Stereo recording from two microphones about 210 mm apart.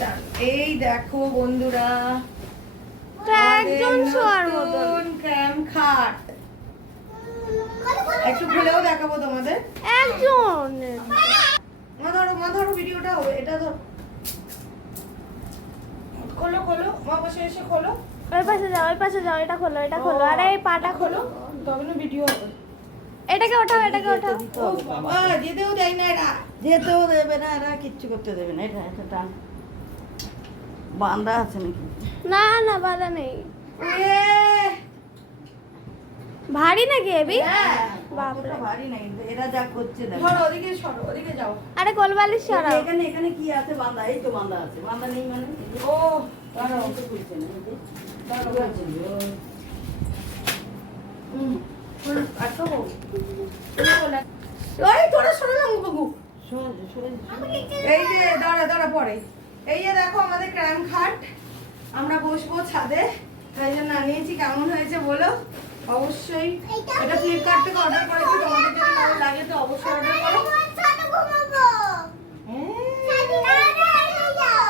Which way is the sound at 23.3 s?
Centre (ahead or behind).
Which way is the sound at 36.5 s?
Centre (ahead or behind).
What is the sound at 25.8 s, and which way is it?
A woman's voice, 30° right (ahead or behind).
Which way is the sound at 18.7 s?
5° left (ahead or behind).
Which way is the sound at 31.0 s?
Centre (ahead or behind).